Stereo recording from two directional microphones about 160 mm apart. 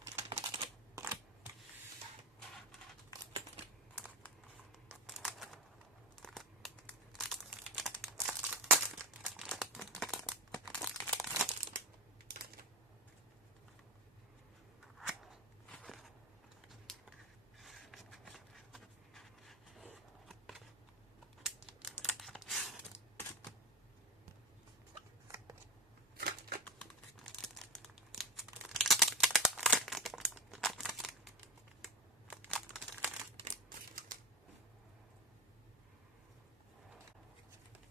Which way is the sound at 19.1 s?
Centre (ahead or behind).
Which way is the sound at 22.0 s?
Centre (ahead or behind).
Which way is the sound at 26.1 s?
75° right (ahead or behind).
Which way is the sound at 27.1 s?
5° left (ahead or behind).